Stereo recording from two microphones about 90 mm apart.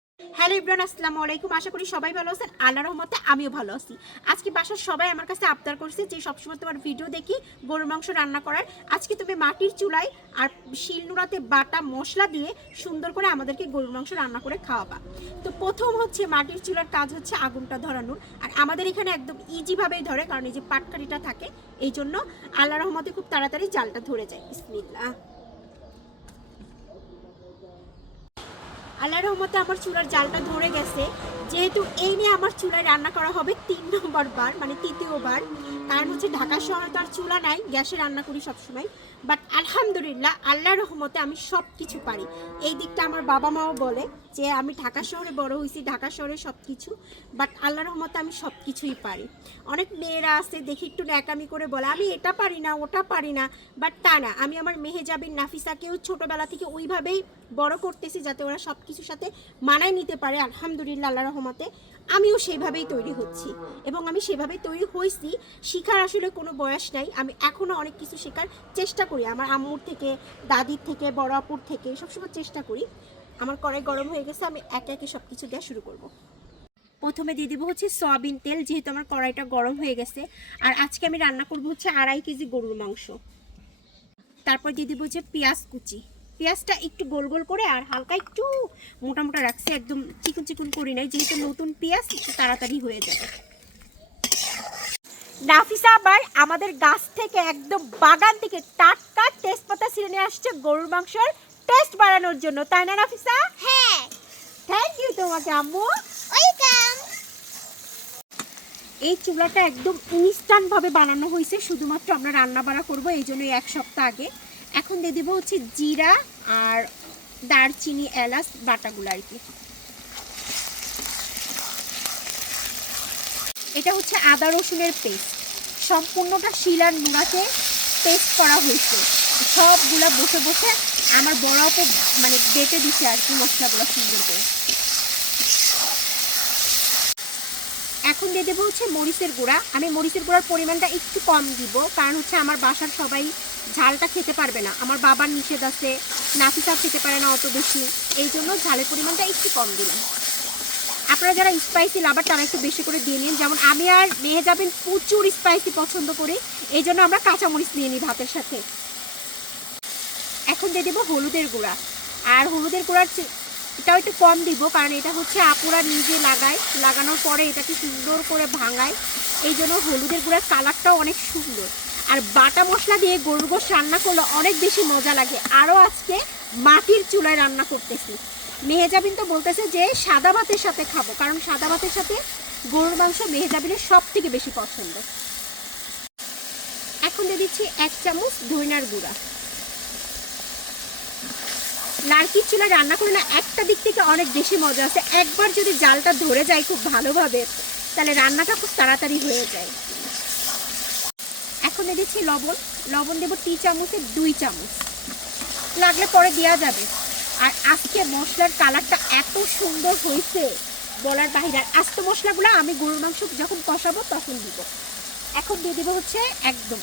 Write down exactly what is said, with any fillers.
Hello Ibran, আসসালামু আলাইকুম। আশা করি সবাই ভালো আছেন। আল্লাহর রহমতে আমিও ভালো আছি। আজকে বাসার সবাই আমার কাছে আবদার করছে যে সবসময় তোমার ভিডিও দেখি গরুর মাংস রান্না করার। আজকে তুমি মাটির চুলায় আর শিলনোড়াতে বাটা মশলা দিয়ে সুন্দর করে আমাদেরকে গরুর মাংস রান্না করে খাওয়াবা। তো প্রথম হচ্ছে মাটির চুলার কাজ হচ্ছে আগুনটা ধরানোর। আর আমাদের এখানে একদম ইজিভাবেই ধরে, কারণ এই যে পাটকাঠিটা থাকে, এই জন্য আল্লাহর রহমতে খুব তাড়াতাড়ি জালটা ধরে যায়। বিসমিল্লাহ। আল্লাহর রহমতে আমার চুলার জালটা ধরে গেছে। যেহেতু এই নিয়ে আমার চুলায় রান্না করা হবে তিন নম্বর বার, মানে তৃতীয়বার। কারণ হচ্ছে ঢাকা শহরে তো আর চুলা নাই, গ্যাসে রান্না করি সবসময়। বাট আলহামদুলিল্লাহ আল্লাহর রহমতে আমি সব কিছু পারি। এই দিকটা আমার বাবা মাও বলে যে আমি ঢাকা শহরে বড় হয়েছি, ঢাকা শহরে সব কিছু, বাট আল্লাহর রহমতে আমি সব কিছুই পারি। অনেক মেয়েরা আছে দেখি একটু ন্যাকামি করে বলে আমি এটা পারি না ওটা পারি না, বাট তা না। আমি আমার মেহেজাবিন নাফিসাকেও ছোটোবেলা থেকে ওইভাবেই বড় করতেছি যাতে ওরা সব কিছুর সাথে মানায় নিতে পারে। আলহামদুলিল্লাহ আল্লাহর রহমতে আমিও সেভাবেই তৈরি হচ্ছি এবং আমি সেভাবেই তৈরি হয়েছি। শেখার আসলে কোনো বয়স নাই। আমি এখনও অনেক কিছু শেখার চেষ্টা করি, আমার আম্মুর থেকে, দাদির থেকে, বড় আপুর থেকে সবসময় চেষ্টা করি। আমার কড়াই গরম হয়ে গেছে, আমি একে একে সব কিছু দেওয়া শুরু করব। প্রথমে দিয়ে দিব হচ্ছে সয়াবিন তেল, যেহেতু আমার কড়াইটা গরম হয়ে গেছে। আর আজকে আমি রান্না করব হচ্ছে আড়াই কেজি গরুর মাংস। তারপর দিয়ে দিব হচ্ছে পেঁয়াজ কুচি। পেঁয়াজটা একটু গোল গোল করে আর হালকা একটু মোটা মোটা রাখছি, একদম চিকন চিকন করি নাই, যেহেতু নতুন পেঁয়াজ একটু তাড়াতাড়ি হয়ে যাবে। নাফিসা আবার আমাদের গাছ থেকে একদম বাগান থেকে টাটকা তেজপাতা ছিঁড়ে নিয়ে আসছে গরুর মাংসের টেস্ট বাড়ানোর জন্য, তাই না নাফিসা? হ্যাঁ, থ্যাংক ইউ তোমাকে আম্মু। ওয়েলকাম। এই চুলাটা একদম ইনস্ট্যান্ট ভাবে বানানো হয়েছে, শুধুমাত্র আমরা রান্না বাড়া করবো এই জন্য এক সপ্তাহ আগে। এখন দিয়ে দেবো হচ্ছে জিরা আর দারচিনি, এলাচ বাটাগুলো আর কি। এটা হচ্ছে আদা রসুনের পেস্ট, সম্পূর্ণটা শিলার নোড়াতে পেস্ট করা হয়েছে। সবগুলা বসে বসে আমার বড় আপু মানে বেটে দিচ্ছে আর কি মশলাগুলো সুন্দর করে। এখন দিয়ে দেবো হচ্ছে মরিচের গুঁড়া। আমি মরিচের গুঁড়ার পরিমাণটা একটু কম দিব, কারণ হচ্ছে আমার বাসার সবাই ঝালটা খেতে পারবে না। আমার বাবার নিষেধ আছে, নাফিসা খেতে পারে না অত বেশি, এই জন্য ঝালের পরিমাণটা একটু কম দিলাম। আপনারা যারা স্পাইসি লাভার তারা একটু বেশি করে দিয়ে নিন। যেমন আমি আর মেহেজাবিন প্রচুর স্পাইসি পছন্দ করি, এই জন্য আমরা কাঁচামরিচ নিয়ে নিই ভাতের সাথে। এখন দিয়ে দেবো হলুদের গুঁড়া। আর হলুদের গুঁড়ার এটাও একটু কম দিব, কারণ এটা হচ্ছে আপুরা নিজে লাগায়, লাগানোর পরে এটাকে সুন্দর করে ভাঙায়, এই জন্য হলুদের গুঁড়ার কালারটাও অনেক সুন্দর। আর বাটা মশলা দিয়ে গরুর গোশত রান্না করলে অনেক বেশি মজা লাগে। আরও আজকে মাটির চুলায় রান্না করতেছি। মেহেজাবিন তো বলতেছে যে সাদা ভাতের সাথে খাবো, কারণ সাদা ভাতের সাথে গরুর মাংস মেহেজাবিনের সব থেকে বেশি পছন্দ। এখন দিয়ে দিচ্ছি এক চামচ ধনিয়ার গুঁড়া। লার্কির চুলায় রান্না করে না একটা দিক থেকে অনেক বেশি মজা আছে। একবার যদি জালটা ধরে যায় খুব ভালোভাবে, তাহলে রান্নাটা খুব তাড়াতাড়ি হয়ে যায়। এখন দিয়ে দিচ্ছি লবণ। লবণ দেবো টি চামচের দুই চামচ, লাগলে পরে দেওয়া যাবে। আর আজকে মশলার কালারটা এত সুন্দর হয়েছে বলার বাহিরে। আর আস্ত মশলাগুলো আমি গরুর মাংস যখন কষাবো তখন দিব। এখন দিয়ে দেবো হচ্ছে একদম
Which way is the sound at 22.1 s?
50° left (ahead or behind).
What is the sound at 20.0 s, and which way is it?
A woman's voice, 45° left (ahead or behind).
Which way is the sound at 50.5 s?
40° left (ahead or behind).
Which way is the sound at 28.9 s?
50° left (ahead or behind).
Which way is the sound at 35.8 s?
45° left (ahead or behind).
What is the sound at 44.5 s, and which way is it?
A woman's voice, 45° left (ahead or behind).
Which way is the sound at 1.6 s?
45° left (ahead or behind).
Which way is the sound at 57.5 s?
50° left (ahead or behind).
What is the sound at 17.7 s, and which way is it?
A woman's voice, 45° left (ahead or behind).